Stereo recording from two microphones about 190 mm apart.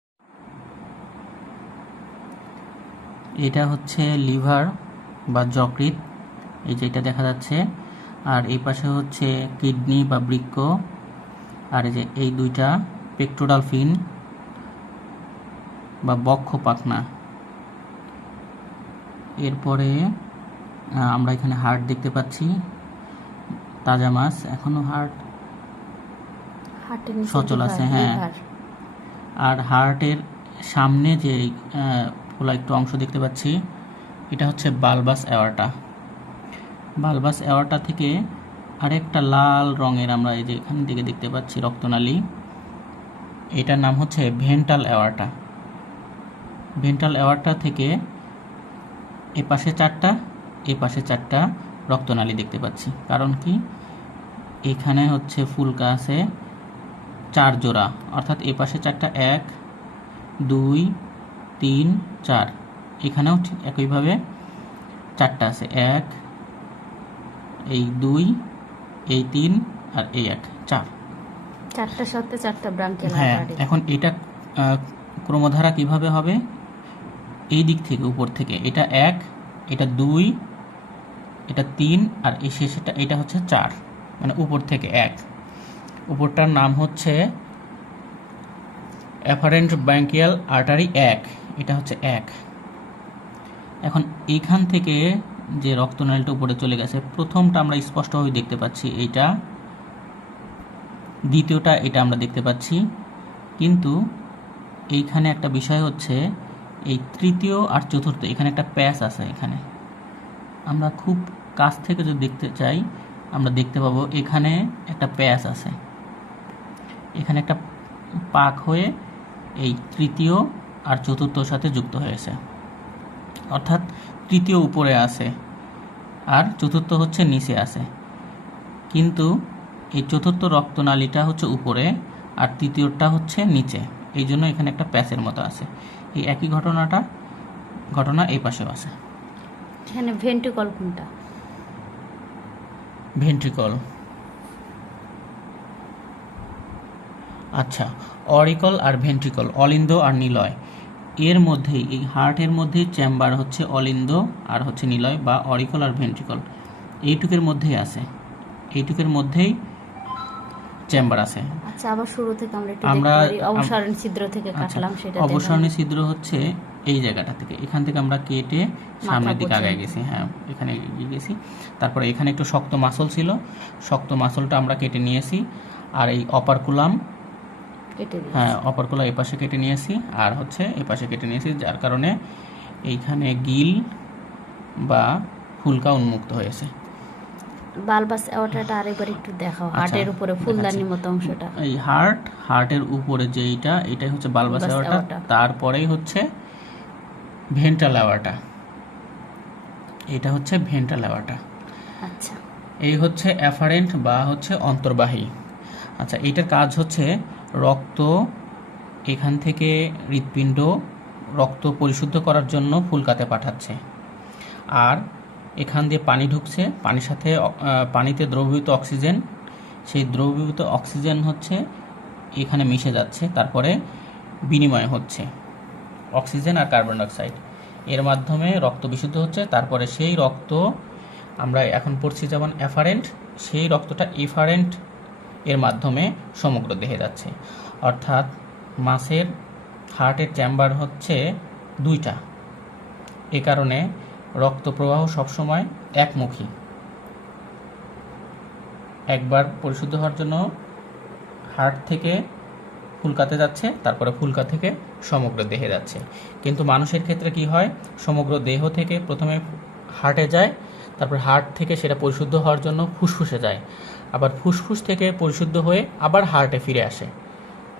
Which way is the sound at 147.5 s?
35° left (ahead or behind).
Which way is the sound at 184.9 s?
30° left (ahead or behind).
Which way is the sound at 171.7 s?
25° left (ahead or behind).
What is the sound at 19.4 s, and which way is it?
Speech, 15° left (ahead or behind).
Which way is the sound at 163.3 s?
10° right (ahead or behind).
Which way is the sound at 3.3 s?
20° left (ahead or behind).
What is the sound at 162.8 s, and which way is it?
Speech, 35° left (ahead or behind).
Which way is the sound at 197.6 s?
45° left (ahead or behind).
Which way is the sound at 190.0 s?
5° right (ahead or behind).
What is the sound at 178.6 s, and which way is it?
Speech, 30° left (ahead or behind).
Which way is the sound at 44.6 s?
30° left (ahead or behind).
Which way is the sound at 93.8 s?
30° left (ahead or behind).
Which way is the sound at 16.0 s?
25° left (ahead or behind).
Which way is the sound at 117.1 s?
30° left (ahead or behind).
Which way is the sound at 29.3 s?
20° left (ahead or behind).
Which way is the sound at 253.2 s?
30° left (ahead or behind).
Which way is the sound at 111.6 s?
35° left (ahead or behind).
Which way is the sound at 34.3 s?
45° left (ahead or behind).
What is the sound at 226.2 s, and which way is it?
Speech, 40° left (ahead or behind).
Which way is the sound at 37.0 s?
30° left (ahead or behind).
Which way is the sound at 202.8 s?
60° left (ahead or behind).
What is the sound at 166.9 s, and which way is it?
Speech, 25° left (ahead or behind).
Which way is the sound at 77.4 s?
25° left (ahead or behind).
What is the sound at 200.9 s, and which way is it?
Speech, 45° left (ahead or behind).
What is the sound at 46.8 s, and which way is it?
Speech, 30° left (ahead or behind).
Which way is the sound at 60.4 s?
25° left (ahead or behind).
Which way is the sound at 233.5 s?
30° left (ahead or behind).